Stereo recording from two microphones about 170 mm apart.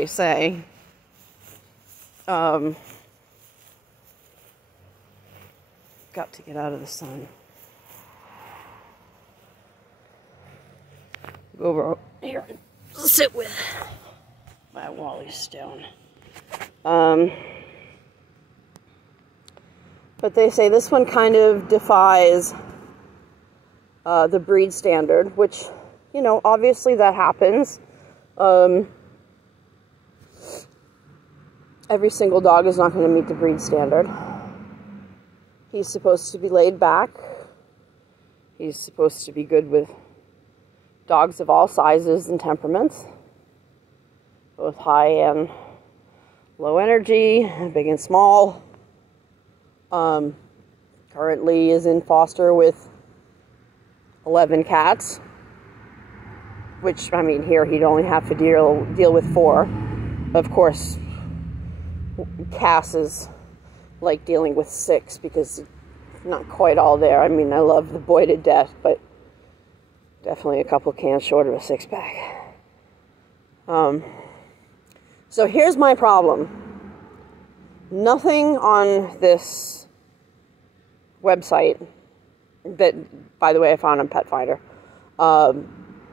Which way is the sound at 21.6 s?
20° left (ahead or behind).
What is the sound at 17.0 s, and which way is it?
Speech, 20° left (ahead or behind).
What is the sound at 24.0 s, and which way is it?
A woman's voice, 20° left (ahead or behind).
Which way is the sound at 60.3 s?
20° left (ahead or behind).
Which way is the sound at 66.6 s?
20° left (ahead or behind).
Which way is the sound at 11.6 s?
5° left (ahead or behind).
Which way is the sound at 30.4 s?
20° left (ahead or behind).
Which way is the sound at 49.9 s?
20° left (ahead or behind).